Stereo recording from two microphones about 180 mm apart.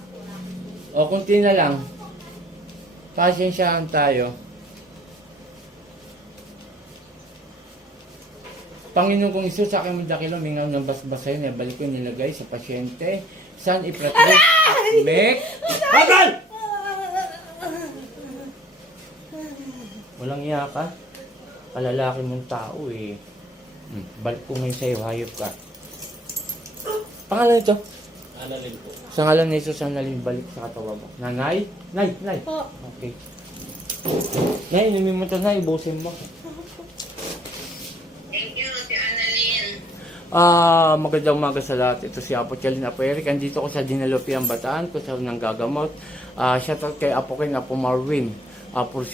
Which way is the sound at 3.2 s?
50° right (ahead or behind).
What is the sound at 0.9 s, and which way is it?
A man's voice, 50° right (ahead or behind).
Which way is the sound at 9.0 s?
50° right (ahead or behind).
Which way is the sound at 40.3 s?
15° left (ahead or behind).